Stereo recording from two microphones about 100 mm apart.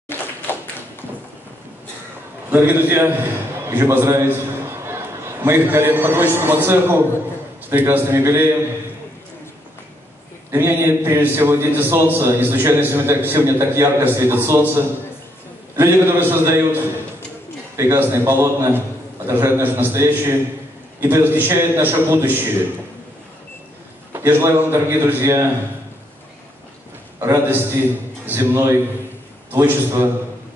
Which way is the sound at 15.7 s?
25° right (ahead or behind).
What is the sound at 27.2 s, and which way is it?
A man's voice, 25° right (ahead or behind).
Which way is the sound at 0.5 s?
20° left (ahead or behind).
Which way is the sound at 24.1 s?
25° right (ahead or behind).